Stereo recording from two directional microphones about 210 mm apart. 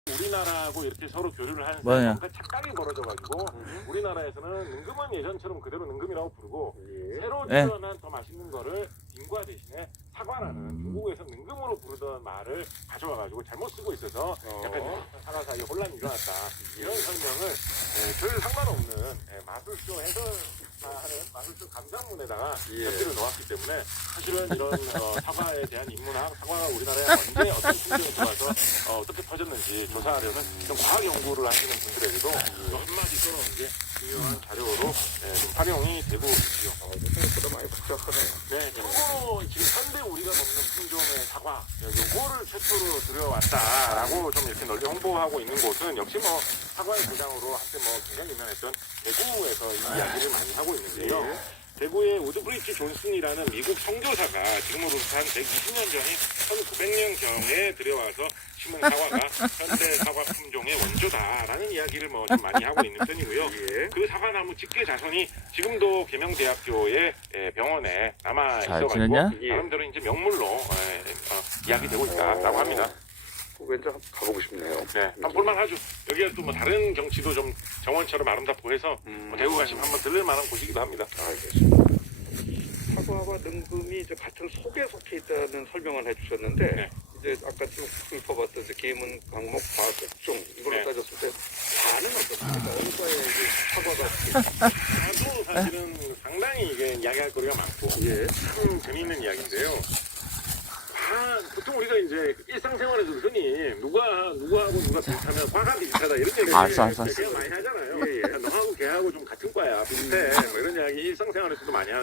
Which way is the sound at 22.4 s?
20° left (ahead or behind).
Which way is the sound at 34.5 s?
35° left (ahead or behind).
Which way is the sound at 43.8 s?
Centre (ahead or behind).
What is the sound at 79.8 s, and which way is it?
Speech, 45° left (ahead or behind).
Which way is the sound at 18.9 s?
20° left (ahead or behind).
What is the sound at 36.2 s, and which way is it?
Speech, 50° left (ahead or behind).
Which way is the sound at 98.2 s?
50° left (ahead or behind).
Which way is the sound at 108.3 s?
55° left (ahead or behind).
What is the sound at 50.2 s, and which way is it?
Speech, 45° left (ahead or behind).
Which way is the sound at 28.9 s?
30° left (ahead or behind).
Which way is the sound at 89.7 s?
45° left (ahead or behind).